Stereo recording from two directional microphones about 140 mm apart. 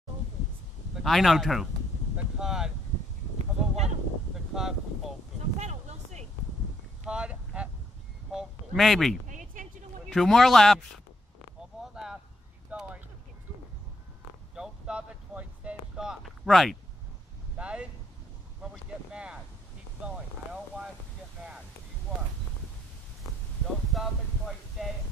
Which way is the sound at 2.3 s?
5° right (ahead or behind).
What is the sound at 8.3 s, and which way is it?
Speech, centre (ahead or behind).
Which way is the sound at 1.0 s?
Centre (ahead or behind).